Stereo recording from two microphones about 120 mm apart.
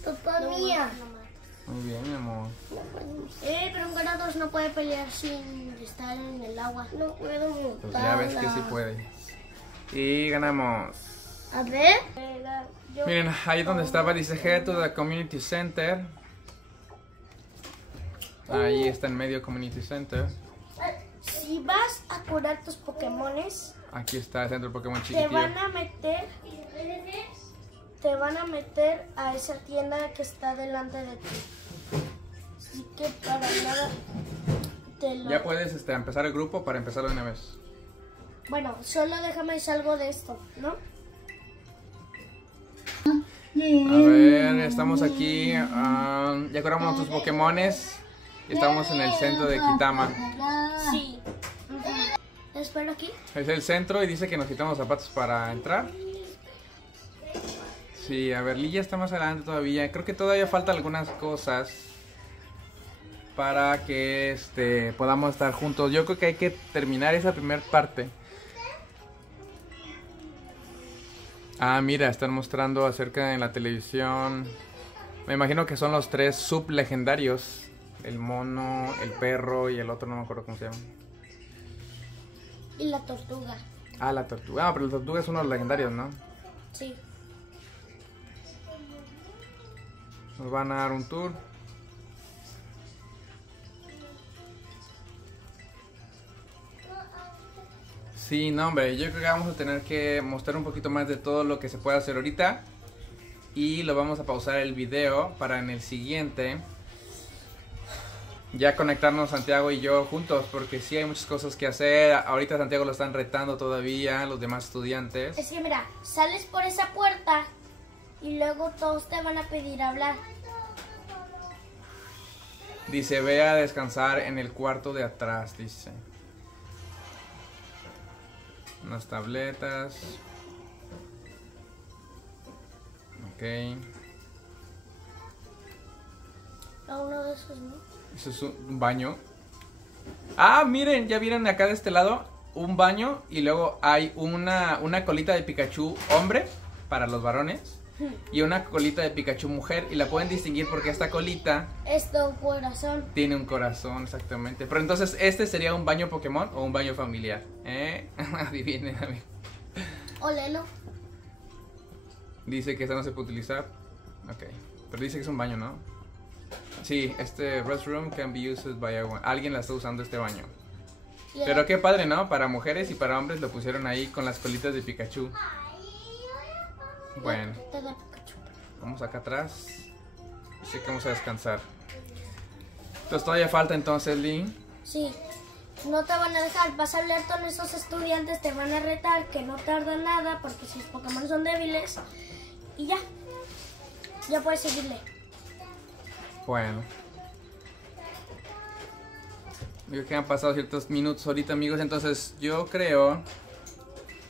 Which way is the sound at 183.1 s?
5° right (ahead or behind).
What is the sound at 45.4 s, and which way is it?
Speech, 5° right (ahead or behind).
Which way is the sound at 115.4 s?
35° right (ahead or behind).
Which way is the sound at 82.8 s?
40° right (ahead or behind).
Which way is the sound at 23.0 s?
30° right (ahead or behind).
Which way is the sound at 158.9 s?
5° right (ahead or behind).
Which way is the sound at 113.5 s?
5° right (ahead or behind).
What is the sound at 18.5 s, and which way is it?
Speech, 5° right (ahead or behind).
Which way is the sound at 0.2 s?
80° right.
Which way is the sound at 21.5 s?
35° right (ahead or behind).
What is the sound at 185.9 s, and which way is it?
A woman's voice, 35° right (ahead or behind).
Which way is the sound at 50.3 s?
40° left (ahead or behind).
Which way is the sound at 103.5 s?
5° right (ahead or behind).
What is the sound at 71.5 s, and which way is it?
Speech, centre (ahead or behind).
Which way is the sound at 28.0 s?
30° right (ahead or behind).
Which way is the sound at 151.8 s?
40° right (ahead or behind).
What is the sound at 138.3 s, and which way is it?
Speech, 5° right (ahead or behind).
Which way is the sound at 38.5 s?
35° right (ahead or behind).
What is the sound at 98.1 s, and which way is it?
Speech, 10° left (ahead or behind).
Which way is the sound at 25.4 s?
30° right (ahead or behind).